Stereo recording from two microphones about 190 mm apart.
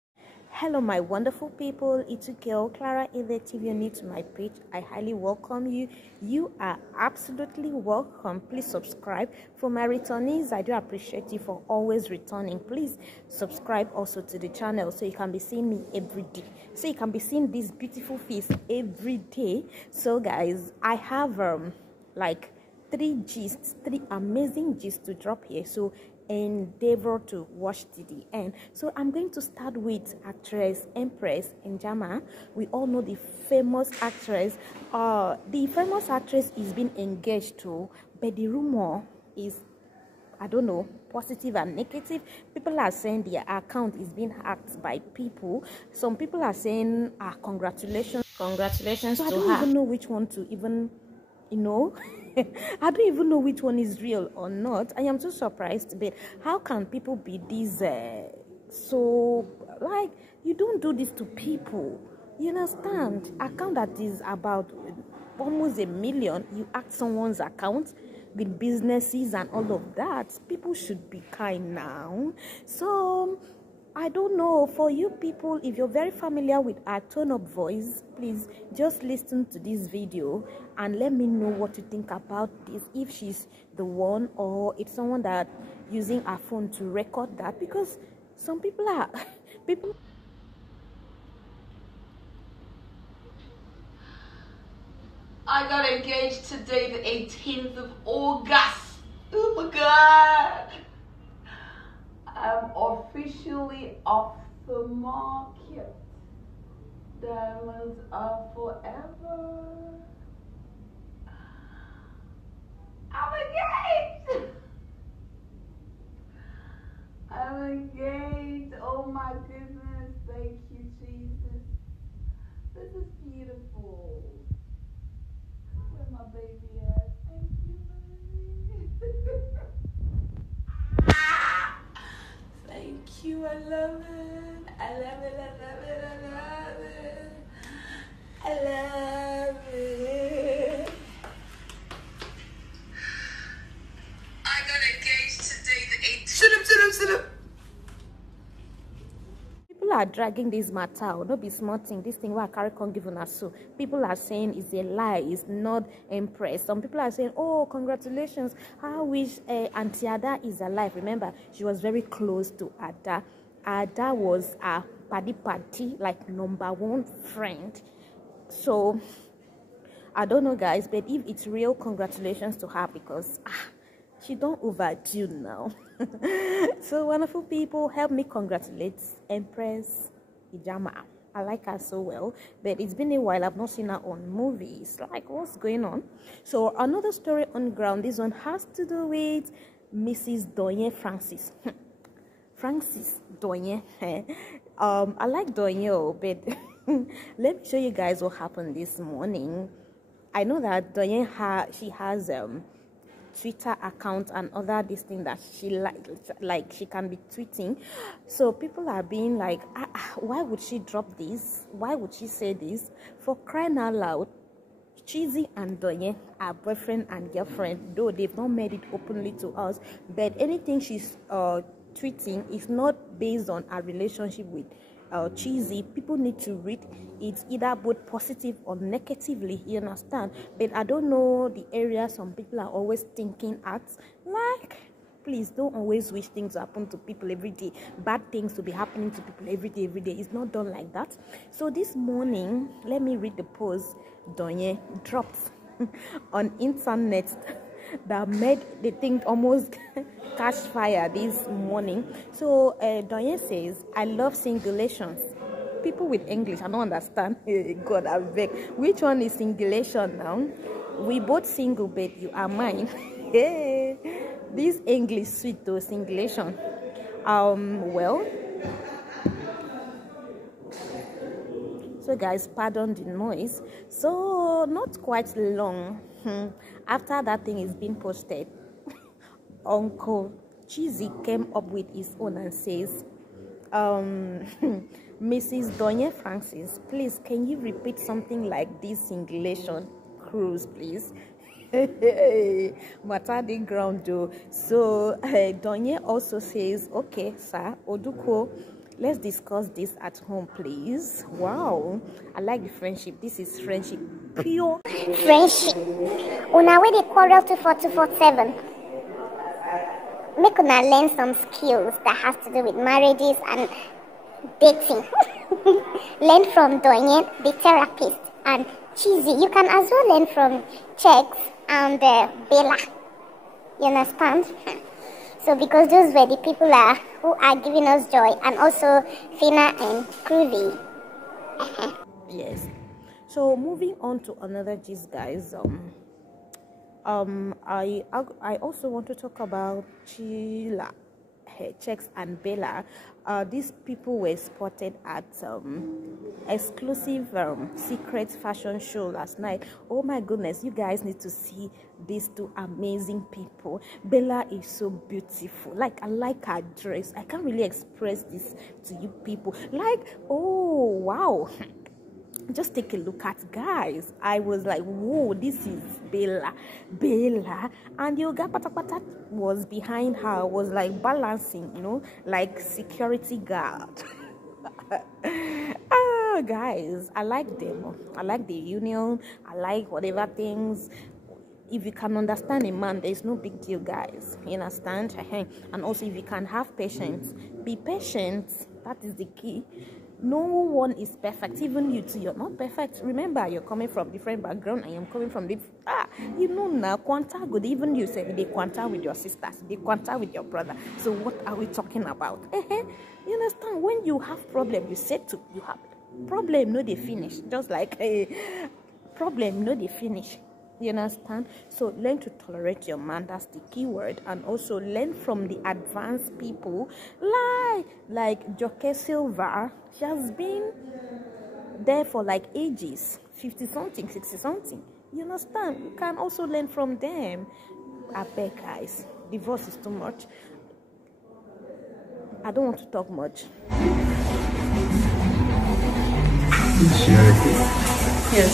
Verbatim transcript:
Hello my wonderful people, it's a girl Clara. If you're new to my page, I highly welcome you. You are absolutely welcome. Please subscribe. For my returnees, I do appreciate you for always returning. Please subscribe also to the channel so you can be seeing me every day, so you can be seeing this beautiful face every day. So guys, I have um like three gists, three amazing gists to drop here, so endeavor to watch to the end. So I'm going to start with actress Empress Njama. We all know the famous actress. Uh the famous actress is being engaged to, but the rumor is, I don't know, positive and negative. People are saying their account is being hacked by people. Some people are saying ah congratulations congratulations so to I don't her. even know which one to even you know I don't even know which one is real or not. I am so surprised, but how can people be this uh, so like, you don't do this to people, you understand? Account that is about almost a million, you hack someone's account with businesses and all of that. People should be kind now. So I don't know, for you people, if you're very familiar with our tone of voice, please just listen to this video and let me know what you think about this, if she's the one or it's someone that using her phone to record that, because some people are people I got engaged today, the eighteenth of August. Oh my god, I'm officially off the market. Diamonds are forever. I'm engaged. I'm engaged. Oh my goodness. Thank you, Jesus. This is beautiful. Where's my baby at? Thank you, baby. Thank you, I love it. I love it, I love it, I love it. I love it. I got engaged today, the eighteenth. Sit up, sit up, sit up. People are dragging this matter out. Don't be smarting. This thing where I carry on giving us so. People are saying it's a lie, it's not Empress. Some people are saying, oh, congratulations. I wish uh, Auntie Ada is alive. Remember, she was very close to Ada. Ada was a paddy party, like number one friend. So I don't know, guys, but if it's real, congratulations to her, because ah, she don't overdo now. So wonderful people, help me congratulate Empress Njama. I like her so well, but it's been a while. I've not seen her on movies. Like, what's going on? So another story on ground. This one has to do with Missus Donye Francis. Francis Donye. um, I like Donye, but let me show you guys what happened this morning. I know that Donye ha she has um. Twitter account and other this thing that she like like she can be tweeting. So people are being like, ah, why would she drop this? Why would she say this? For crying out loud, Chizzy and Donye are boyfriend and girlfriend, though they've not made it openly to us, but anything she's uh tweeting is not based on a relationship with uh Chizzy. People need to read it's either both positive or negatively, you understand? But I don't know the area some people are always thinking at, like Please don't always wish things to happen to people every day. Bad things to be happening to people every day, every day. It's not done like that. So this morning, let me read the post Donye dropped on internet that made the thing almost catch fire this morning. So uh, Donye says, I love singulations. People with English, I don't understand. God, I beg. Which one is singulation now? We both single, but you are mine. Hey, this English sweet though, singulation. Um, well, so guys, pardon the noise. So not quite long after that thing is being posted, Uncle Cheesy came up with his own and says, um Missus Donye Francis, please can you repeat something like this singulation cruise, please? Matadi ground though. So uh, Donye also says, okay sir, Oduko, let's discuss this at home, please. Wow, I like the friendship. This is friendship, pure friendship. Una wey dey quarrel two four two four seven. Make una learn some skills that has to do with marriages and dating. Learn from Donye, the therapist, and Cheesy. You can as well learn from Checks and uh, Bella. You understand? So because those were the people uh, who are giving us joy, and also Fina and Groovy. Yes. So moving on to another gist, guys. Um, um, I I also want to talk about Chila, Checks and Bella. Uh, these people were spotted at um exclusive um secret fashion show last night. Oh my goodness, you guys need to see these two amazing people. Bella is so beautiful. Like, I like her dress. I can't really express this to you people. Like, oh wow, just take a look at, guys. I was like, whoa, this is Bella. Bella. And Yoga Patapata was behind her, was like balancing, you know, like security guard. Ah, guys, I like them. I like the union. I like whatever things. If you can understand a man, there's no big deal, guys. You understand? And also, if you can have patience, be patient. That is the key. No one is perfect. Even you too, you're not perfect. Remember, you're coming from different background. I am coming from the ah, you know now, quanta good. Even you say they quanta with your sisters, they quanta with your brother. So what are we talking about? You understand? When you have problem, you say to you have problem, no they finish. Just like a problem, no they finish. You understand? So learn to tolerate your man. That's the key word. And also learn from the advanced people like like Joke Silva. She has been there for like ages, fifty something, sixty something. You understand? You can also learn from them. I beg, guys, divorce is too much. I don't want to talk much. Yes.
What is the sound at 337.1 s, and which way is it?
A woman's voice, 5° left (ahead or behind).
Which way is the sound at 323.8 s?
5° left (ahead or behind).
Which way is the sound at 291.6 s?
5° left (ahead or behind).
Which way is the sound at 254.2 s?
5° left (ahead or behind).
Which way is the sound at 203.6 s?
5° left (ahead or behind).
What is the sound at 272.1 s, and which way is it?
A woman's voice, 5° left (ahead or behind).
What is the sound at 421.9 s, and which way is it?
A woman's voice, 5° left (ahead or behind).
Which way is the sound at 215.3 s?
5° left (ahead or behind).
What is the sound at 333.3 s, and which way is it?
A woman's voice, 5° left (ahead or behind).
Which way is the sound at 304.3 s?
5° left (ahead or behind).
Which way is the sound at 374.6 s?
5° left (ahead or behind).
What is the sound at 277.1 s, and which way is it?
A woman's voice, 5° left (ahead or behind).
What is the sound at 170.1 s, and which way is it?
A woman's voice, 5° left (ahead or behind).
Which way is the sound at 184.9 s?
5° left (ahead or behind).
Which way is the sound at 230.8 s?
5° left (ahead or behind).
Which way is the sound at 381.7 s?
5° left (ahead or behind).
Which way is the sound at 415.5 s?
5° left (ahead or behind).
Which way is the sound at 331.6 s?
5° left (ahead or behind).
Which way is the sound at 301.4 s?
Centre (ahead or behind).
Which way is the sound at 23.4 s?
5° left (ahead or behind).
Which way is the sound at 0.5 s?
5° left (ahead or behind).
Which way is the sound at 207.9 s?
5° left (ahead or behind).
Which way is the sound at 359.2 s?
5° left (ahead or behind).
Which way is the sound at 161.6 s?
Centre (ahead or behind).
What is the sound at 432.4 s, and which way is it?
Music, 5° left (ahead or behind).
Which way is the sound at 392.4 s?
5° left (ahead or behind).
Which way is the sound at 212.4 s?
5° left (ahead or behind).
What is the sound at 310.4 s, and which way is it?
A child's voice, 5° left (ahead or behind).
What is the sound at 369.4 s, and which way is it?
A woman's voice, 5° left (ahead or behind).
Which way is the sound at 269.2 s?
55° left (ahead or behind).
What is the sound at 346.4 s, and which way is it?
A woman's voice, 5° left (ahead or behind).